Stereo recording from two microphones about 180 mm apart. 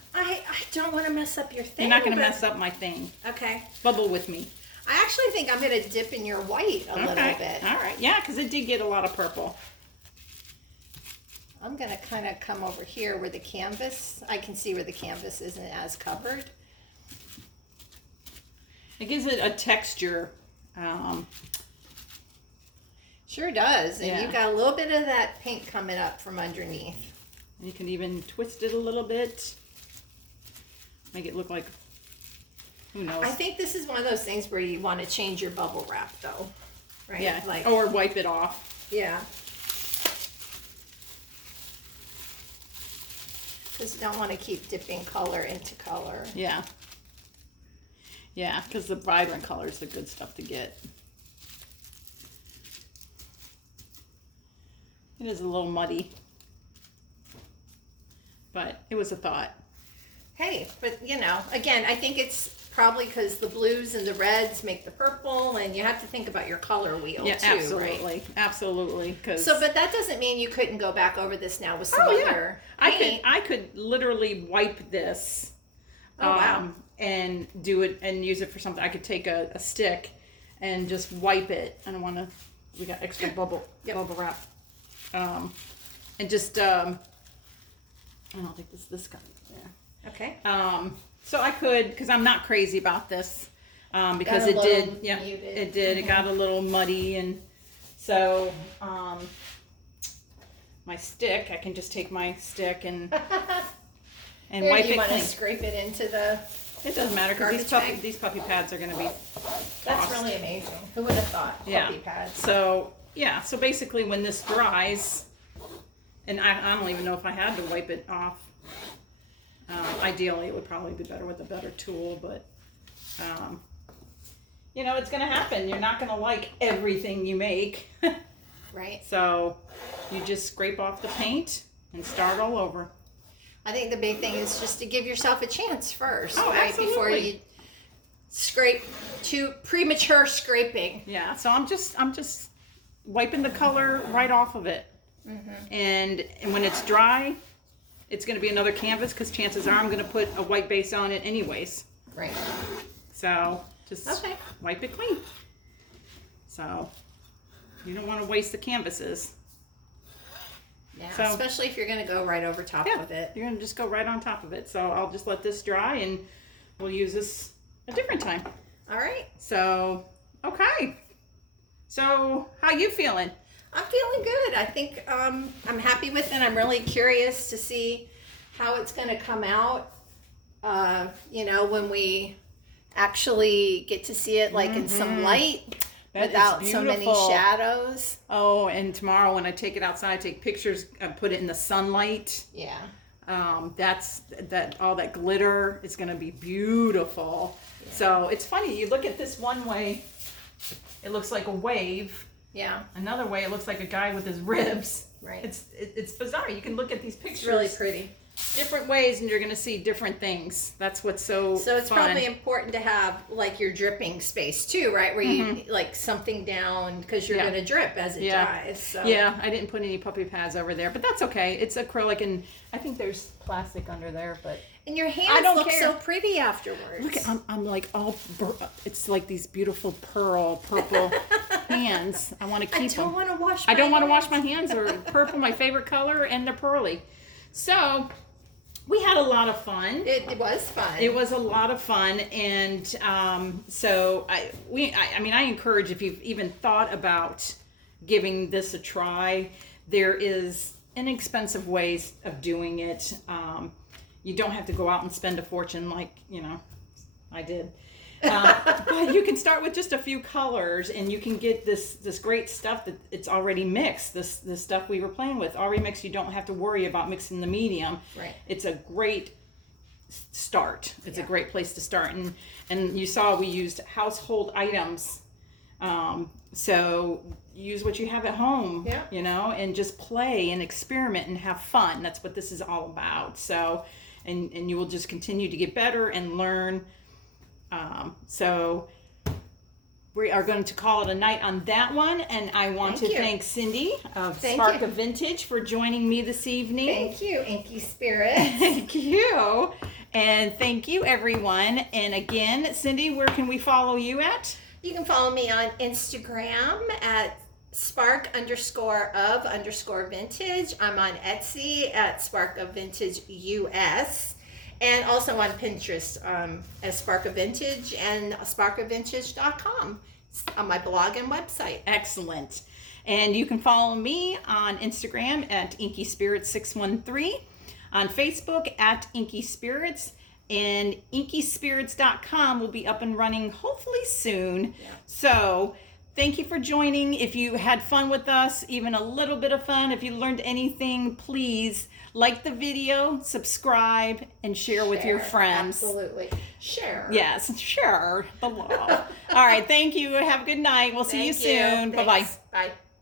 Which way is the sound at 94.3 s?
50° left (ahead or behind).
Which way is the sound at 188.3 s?
40° left (ahead or behind).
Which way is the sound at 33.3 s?
45° right (ahead or behind).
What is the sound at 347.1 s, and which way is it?
A woman's voice, 40° left (ahead or behind).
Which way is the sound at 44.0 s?
45° right (ahead or behind).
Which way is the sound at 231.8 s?
50° left (ahead or behind).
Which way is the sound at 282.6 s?
45° left (ahead or behind).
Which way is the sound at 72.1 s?
50° left (ahead or behind).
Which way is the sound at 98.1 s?
35° left (ahead or behind).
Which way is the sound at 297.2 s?
45° right (ahead or behind).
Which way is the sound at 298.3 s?
45° left (ahead or behind).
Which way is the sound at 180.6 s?
40° right (ahead or behind).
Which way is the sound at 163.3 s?
50° left (ahead or behind).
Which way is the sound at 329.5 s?
45° left (ahead or behind).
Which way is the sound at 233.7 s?
50° left (ahead or behind).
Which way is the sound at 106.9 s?
45° left (ahead or behind).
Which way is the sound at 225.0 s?
50° right (ahead or behind).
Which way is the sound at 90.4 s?
45° left (ahead or behind).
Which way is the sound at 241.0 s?
50° left (ahead or behind).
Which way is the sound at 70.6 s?
45° right (ahead or behind).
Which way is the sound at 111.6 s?
50° left (ahead or behind).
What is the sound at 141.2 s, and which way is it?
A woman's voice, 55° left (ahead or behind).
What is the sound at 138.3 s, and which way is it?
A woman's voice, 50° right (ahead or behind).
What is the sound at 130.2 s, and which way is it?
Speech, 40° left (ahead or behind).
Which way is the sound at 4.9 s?
50° right (ahead or behind).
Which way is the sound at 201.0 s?
Centre (ahead or behind).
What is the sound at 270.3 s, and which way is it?
Speech, 45° left (ahead or behind).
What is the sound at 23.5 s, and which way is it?
A woman's voice, 45° right (ahead or behind).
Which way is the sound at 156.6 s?
50° left (ahead or behind).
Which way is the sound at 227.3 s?
45° left (ahead or behind).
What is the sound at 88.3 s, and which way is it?
Speech, 40° left (ahead or behind).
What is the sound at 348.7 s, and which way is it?
Speech, 55° right (ahead or behind).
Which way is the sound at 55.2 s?
35° left (ahead or behind).